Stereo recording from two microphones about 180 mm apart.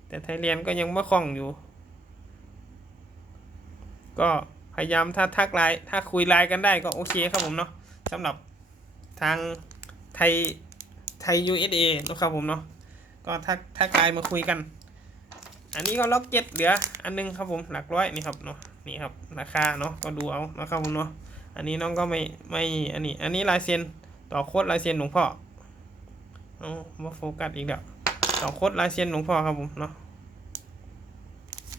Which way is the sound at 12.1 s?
20° left (ahead or behind).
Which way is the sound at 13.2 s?
20° right (ahead or behind).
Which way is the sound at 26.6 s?
5° left (ahead or behind).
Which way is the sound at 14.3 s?
10° right (ahead or behind).